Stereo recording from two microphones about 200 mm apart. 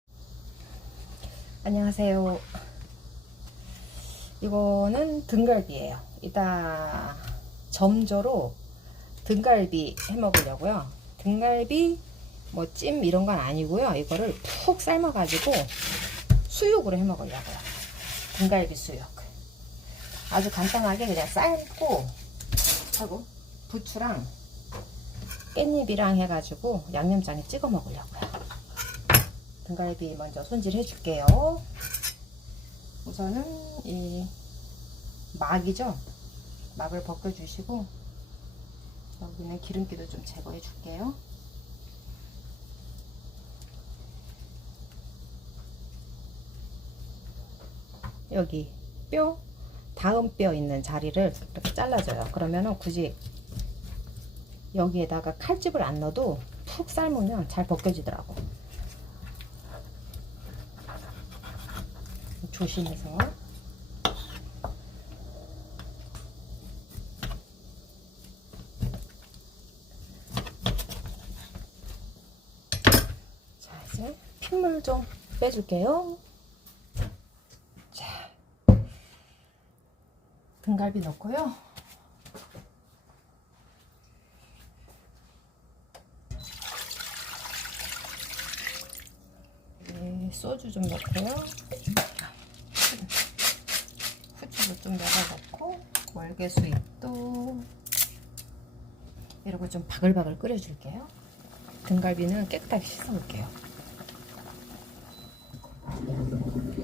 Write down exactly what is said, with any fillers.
안녕하세요. 이거는 등갈비예요. 이따 점조로 등갈비 해 먹으려고요. 등갈비 뭐 찜 이런 건 아니고요. 이거를 푹 삶아 가지고 수육으로 해 먹으려고요. 등갈비 수육. 아주 간단하게 그냥 삶고 하고 부추랑 깻잎이랑 해가지고 양념장에 찍어 먹으려고요. 등갈비 먼저 손질 해줄게요. 우선은 이 막이죠. 막을 벗겨주시고 여기는 기름기도 좀 제거해 줄게요. 여기 뼈, 다음 뼈 있는 자리를 이렇게 잘라줘요. 그러면은 굳이 여기에다가 칼집을 안 넣어도 푹 삶으면 잘 벗겨지더라고. 조심해서. 자, 이제 핏물 좀 빼줄게요. 자, 등갈비 넣고요. 네, 소주 좀 넣고요. 후추도 좀 넣어놓고 월계수잎도 이러고 좀 바글바글 끓여줄게요. 등갈비는 깨끗하게 씻어볼게요.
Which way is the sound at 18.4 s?
25° right (ahead or behind).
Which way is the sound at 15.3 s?
Centre (ahead or behind).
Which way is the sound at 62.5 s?
25° right (ahead or behind).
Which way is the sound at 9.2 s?
30° right (ahead or behind).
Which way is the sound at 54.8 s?
30° right (ahead or behind).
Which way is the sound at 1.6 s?
25° right (ahead or behind).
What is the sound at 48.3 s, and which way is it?
Speech, 35° right (ahead or behind).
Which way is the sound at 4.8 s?
30° right (ahead or behind).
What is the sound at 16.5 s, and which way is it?
Speech, 25° right (ahead or behind).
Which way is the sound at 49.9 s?
35° right (ahead or behind).